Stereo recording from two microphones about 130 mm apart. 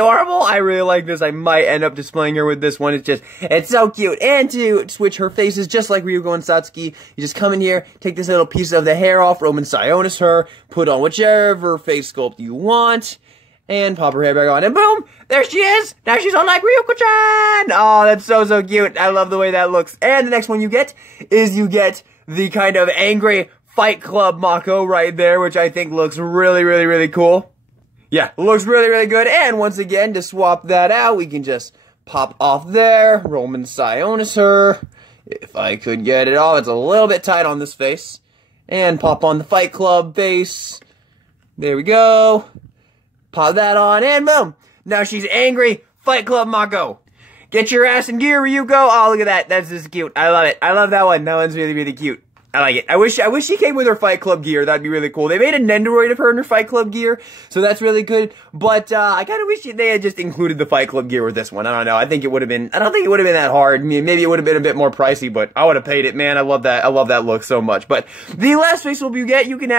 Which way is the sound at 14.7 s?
15° right (ahead or behind).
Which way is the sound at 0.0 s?
10° right (ahead or behind).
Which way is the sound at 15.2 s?
Centre (ahead or behind).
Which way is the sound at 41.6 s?
45° right (ahead or behind).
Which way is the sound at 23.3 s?
10° right (ahead or behind).